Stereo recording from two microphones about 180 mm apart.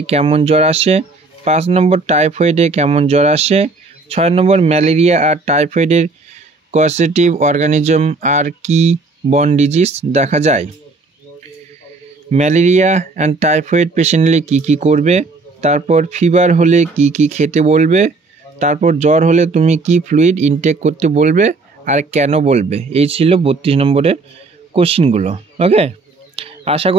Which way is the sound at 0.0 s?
35° right (ahead or behind).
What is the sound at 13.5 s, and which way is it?
Speech, 40° right (ahead or behind).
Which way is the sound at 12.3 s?
40° right (ahead or behind).